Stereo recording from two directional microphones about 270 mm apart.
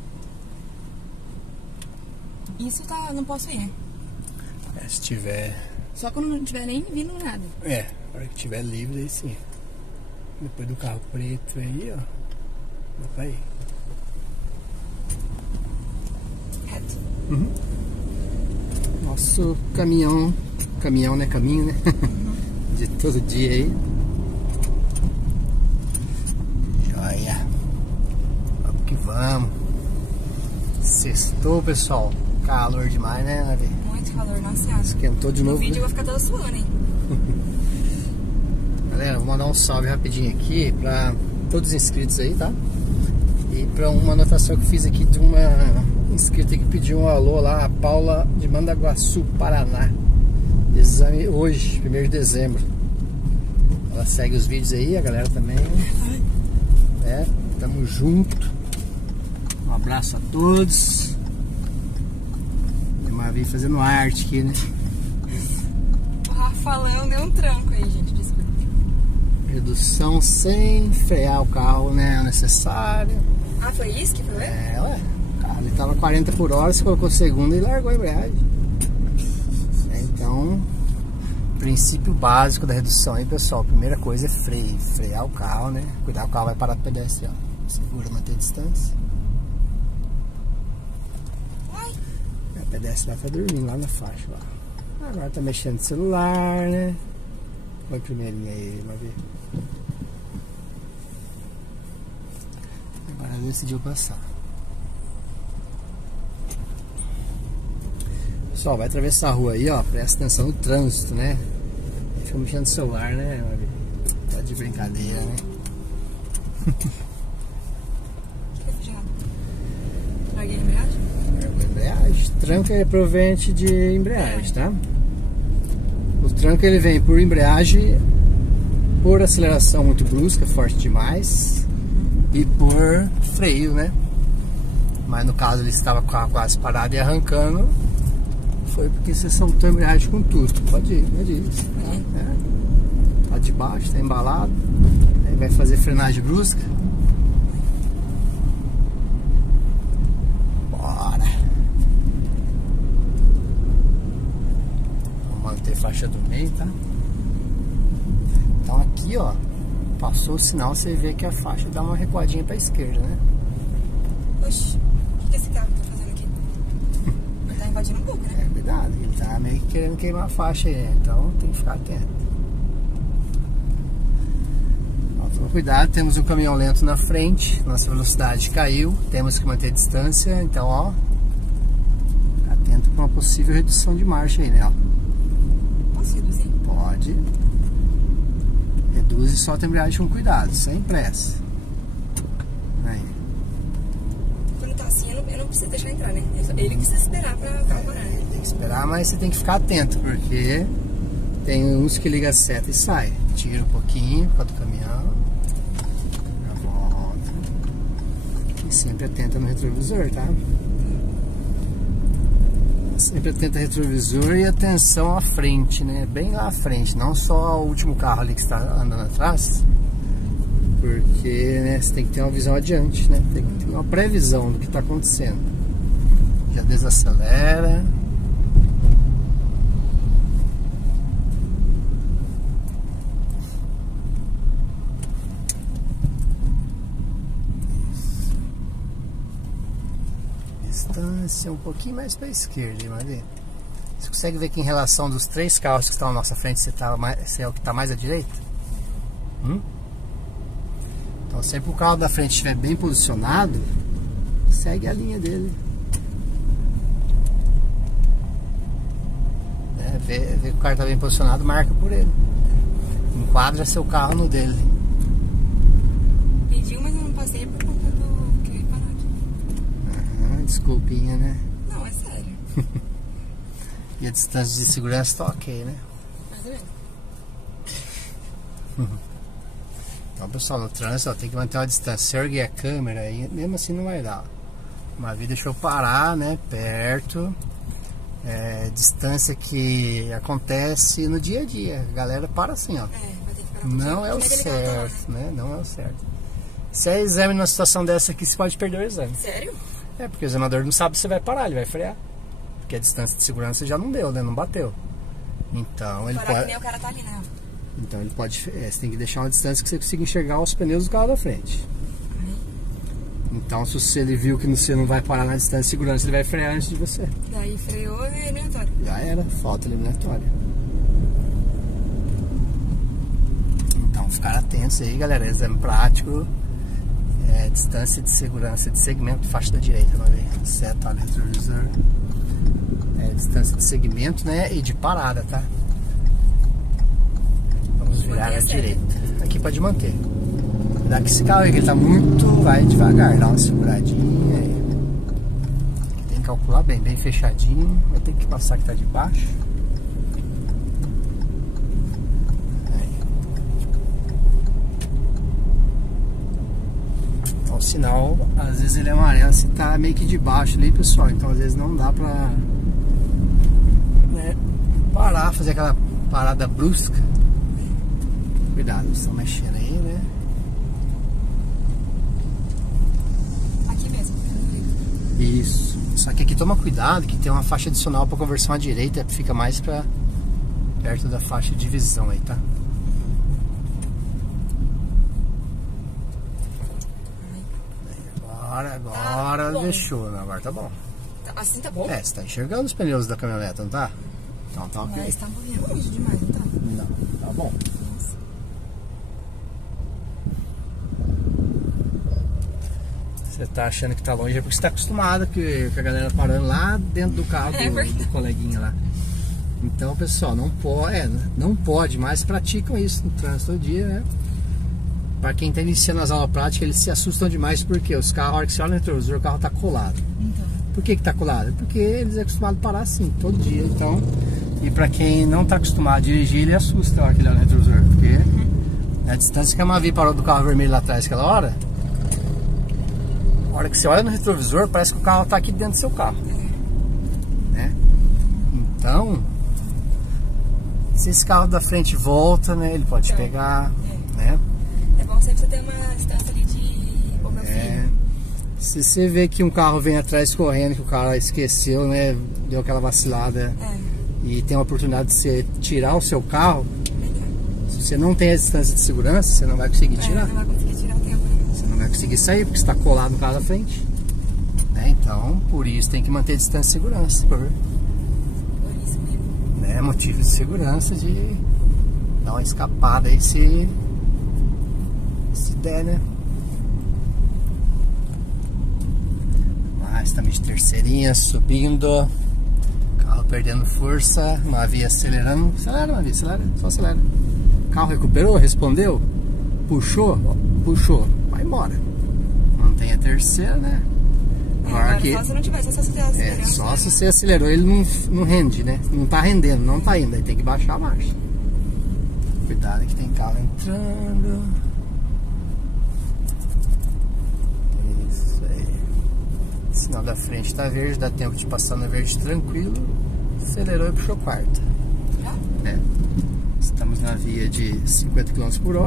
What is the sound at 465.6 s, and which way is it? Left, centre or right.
Speech, centre.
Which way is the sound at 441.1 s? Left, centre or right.
Centre.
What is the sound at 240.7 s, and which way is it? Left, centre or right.
Speech, centre.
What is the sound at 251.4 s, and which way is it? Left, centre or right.
Speech, centre.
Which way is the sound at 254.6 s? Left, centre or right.
Left.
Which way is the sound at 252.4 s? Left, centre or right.
Left.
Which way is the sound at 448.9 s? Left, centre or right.
Left.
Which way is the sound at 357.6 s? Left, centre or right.
Left.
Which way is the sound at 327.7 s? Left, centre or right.
Centre.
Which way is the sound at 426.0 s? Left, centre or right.
Left.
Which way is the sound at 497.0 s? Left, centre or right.
Left.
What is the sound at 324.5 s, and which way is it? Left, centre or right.
Speech, centre.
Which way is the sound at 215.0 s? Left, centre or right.
Centre.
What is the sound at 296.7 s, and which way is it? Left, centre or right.
Speech, centre.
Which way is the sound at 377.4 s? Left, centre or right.
Centre.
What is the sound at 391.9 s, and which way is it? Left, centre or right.
Speech, centre.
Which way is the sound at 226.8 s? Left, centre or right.
Centre.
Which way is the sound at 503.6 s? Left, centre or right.
Centre.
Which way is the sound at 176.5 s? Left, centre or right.
Centre.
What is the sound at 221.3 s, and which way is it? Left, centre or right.
Speech, left.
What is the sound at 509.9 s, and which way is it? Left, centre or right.
Speech, centre.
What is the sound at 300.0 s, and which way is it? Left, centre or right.
Speech, centre.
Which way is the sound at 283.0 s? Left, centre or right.
Centre.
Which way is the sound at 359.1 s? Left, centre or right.
Left.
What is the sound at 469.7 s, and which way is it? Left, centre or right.
Speech, centre.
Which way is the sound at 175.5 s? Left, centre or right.
Left.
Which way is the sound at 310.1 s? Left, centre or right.
Left.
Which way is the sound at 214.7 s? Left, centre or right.
Centre.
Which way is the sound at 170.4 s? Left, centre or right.
Centre.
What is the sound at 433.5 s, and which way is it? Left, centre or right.
Speech, centre.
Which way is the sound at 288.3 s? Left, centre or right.
Centre.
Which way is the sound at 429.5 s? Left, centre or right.
Centre.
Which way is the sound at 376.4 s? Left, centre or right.
Centre.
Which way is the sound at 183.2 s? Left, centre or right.
Left.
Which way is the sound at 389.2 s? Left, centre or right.
Centre.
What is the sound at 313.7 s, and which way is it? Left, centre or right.
Speech, left.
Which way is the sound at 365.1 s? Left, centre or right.
Centre.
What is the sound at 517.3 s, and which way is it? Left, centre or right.
Speech, left.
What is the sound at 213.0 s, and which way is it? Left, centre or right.
Speech, left.